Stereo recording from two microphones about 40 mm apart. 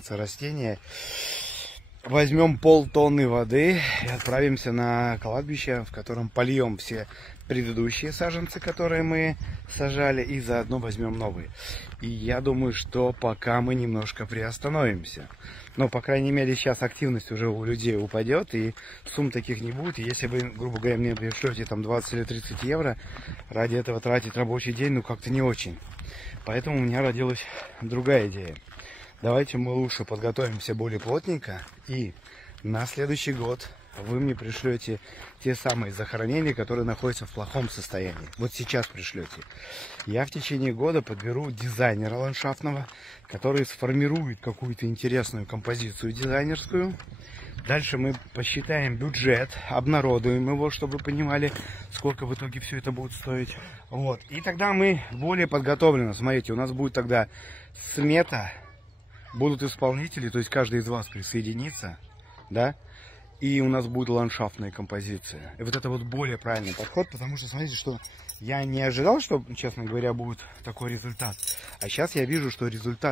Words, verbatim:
растения. Возьмем полтонны воды и отправимся на кладбище, в котором польем все предыдущие саженцы, которые мы сажали, и заодно возьмем новые. И я думаю, что пока мы немножко приостановимся. Но, по крайней мере, сейчас активность уже у людей упадет, и сумм таких не будет. И если вы, грубо говоря, мне пришлете там двадцать или тридцать евро, ради этого тратить рабочий день, ну, как-то не очень. Поэтому у меня родилась другая идея. Давайте мы лучше подготовимся более плотненько, и на следующий год вы мне пришлете те самые захоронения, которые находятся в плохом состоянии. Вот сейчас пришлете. Я в течение года подберу дизайнера ландшафтного, который сформирует какую-то интересную композицию дизайнерскую. Дальше мы посчитаем бюджет, обнародуем его, чтобы вы понимали, сколько в итоге все это будет стоить. Вот. И тогда мы более подготовлены. Смотрите, у нас будет тогда смета, будут исполнители, то есть каждый из вас присоединится, да? И у нас будет ландшафтная композиция. И вот это вот более правильный подход, потому что, смотрите, что я не ожидал, что, честно говоря, будет такой результат. А сейчас я вижу, что результат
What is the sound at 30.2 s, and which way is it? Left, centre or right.
Speech, centre.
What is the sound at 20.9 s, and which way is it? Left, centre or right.
Speech, left.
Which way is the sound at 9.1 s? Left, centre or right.
Centre.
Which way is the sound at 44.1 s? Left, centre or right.
Left.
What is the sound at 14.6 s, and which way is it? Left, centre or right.
Speech, left.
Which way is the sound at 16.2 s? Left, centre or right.
Left.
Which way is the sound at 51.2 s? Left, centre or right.
Left.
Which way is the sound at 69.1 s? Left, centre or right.
Left.